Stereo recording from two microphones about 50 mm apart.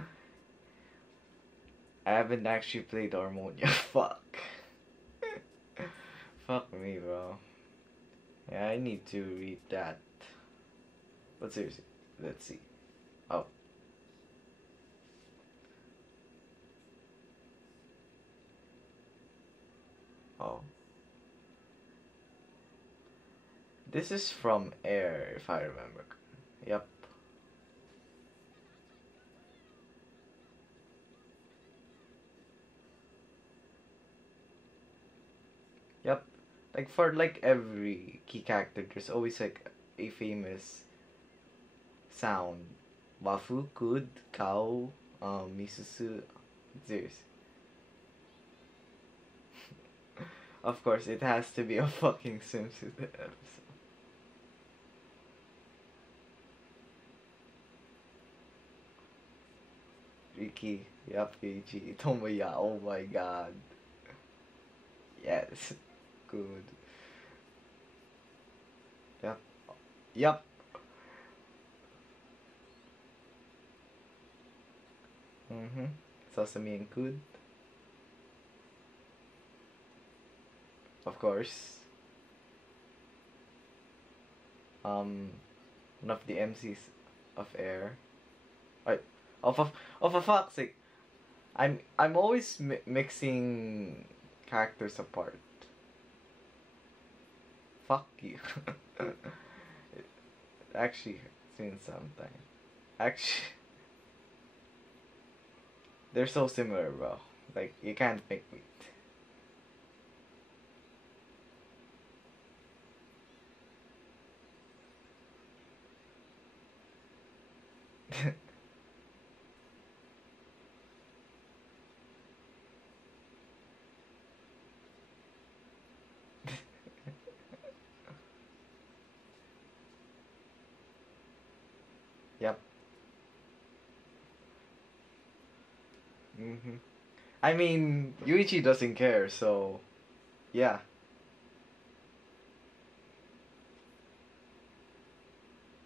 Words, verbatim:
I haven't actually played Harmonia. Fuck. Fuck me, bro. Yeah, I need to read that. But seriously, let's see. Oh. Oh. This is from Air, if I remember. Yep. Yep. Like for like every key character, there's always like a famous sound. Wafu, Kud, Kao, um, Misusu, Zeus. Of course, it has to be a fucking swimsuit episode. Riki, yep, Eiji, Tomoya, oh my god. Yes, good. Yep, yep. Mm-hmm, Sasami and Kud. Of course. Um, one of the M Cs of Air. Right. Oh for oh for fuck's sake! I'm I'm always mi mixing characters apart. Fuck you. It actually, since sometime. Actually, they're so similar, bro. Like you can't make me. Yep. Mm-hmm. I mean, Yuichi doesn't care, so yeah.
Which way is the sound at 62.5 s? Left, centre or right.
Centre.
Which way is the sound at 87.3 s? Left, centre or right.
Centre.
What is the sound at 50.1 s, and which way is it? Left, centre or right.
Speech, centre.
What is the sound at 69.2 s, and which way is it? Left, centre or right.
Speech, centre.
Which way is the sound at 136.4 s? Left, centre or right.
Centre.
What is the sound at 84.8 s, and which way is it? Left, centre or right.
Speech, centre.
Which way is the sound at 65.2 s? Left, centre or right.
Centre.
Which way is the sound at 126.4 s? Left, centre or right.
Centre.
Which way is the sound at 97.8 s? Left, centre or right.
Centre.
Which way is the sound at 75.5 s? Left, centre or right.
Centre.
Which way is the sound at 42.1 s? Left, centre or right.
Centre.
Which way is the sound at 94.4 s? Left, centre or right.
Centre.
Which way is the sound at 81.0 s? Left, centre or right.
Centre.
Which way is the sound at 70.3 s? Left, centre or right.
Centre.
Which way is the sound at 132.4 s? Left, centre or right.
Centre.